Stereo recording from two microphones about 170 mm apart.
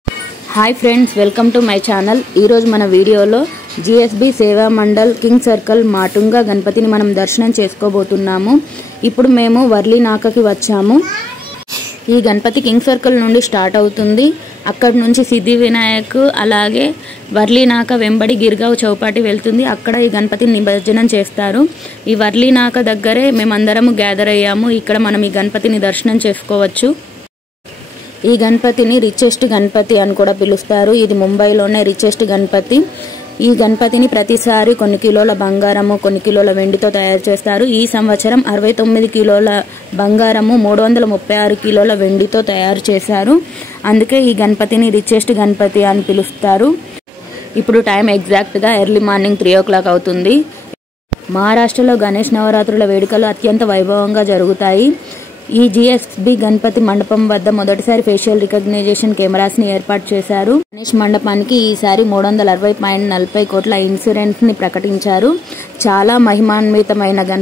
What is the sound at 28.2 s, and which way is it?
Speech, 20° left (ahead or behind).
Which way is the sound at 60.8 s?
25° left (ahead or behind).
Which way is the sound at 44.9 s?
10° left (ahead or behind).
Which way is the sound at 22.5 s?
10° left (ahead or behind).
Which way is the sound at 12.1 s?
20° left (ahead or behind).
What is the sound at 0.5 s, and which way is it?
A woman's voice, 15° left (ahead or behind).